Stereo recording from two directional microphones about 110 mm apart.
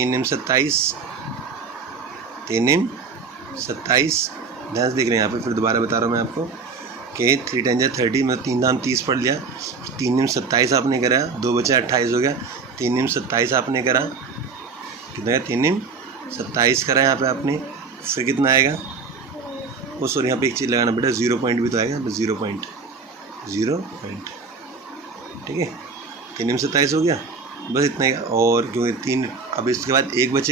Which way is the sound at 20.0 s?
25° right (ahead or behind).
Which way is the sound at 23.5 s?
30° right (ahead or behind).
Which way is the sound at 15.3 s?
25° right (ahead or behind).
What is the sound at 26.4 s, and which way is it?
Speech, 30° right (ahead or behind).